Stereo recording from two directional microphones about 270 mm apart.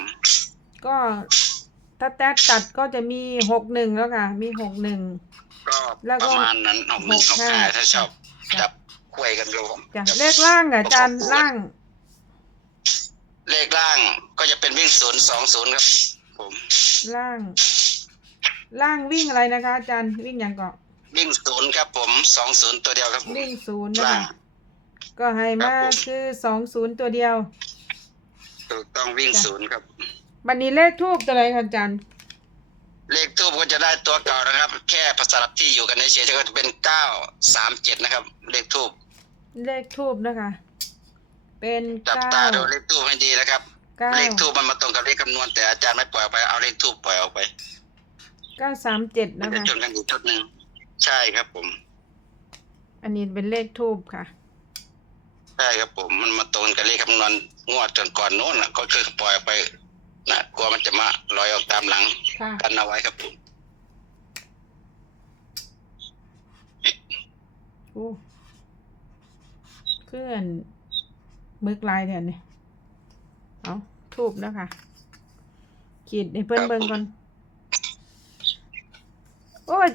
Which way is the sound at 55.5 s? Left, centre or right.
Right.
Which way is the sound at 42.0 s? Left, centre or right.
Right.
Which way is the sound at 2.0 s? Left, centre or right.
Centre.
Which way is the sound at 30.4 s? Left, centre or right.
Centre.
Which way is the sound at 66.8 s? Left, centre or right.
Right.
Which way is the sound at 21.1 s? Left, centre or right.
Right.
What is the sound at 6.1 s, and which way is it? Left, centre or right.
Speech, right.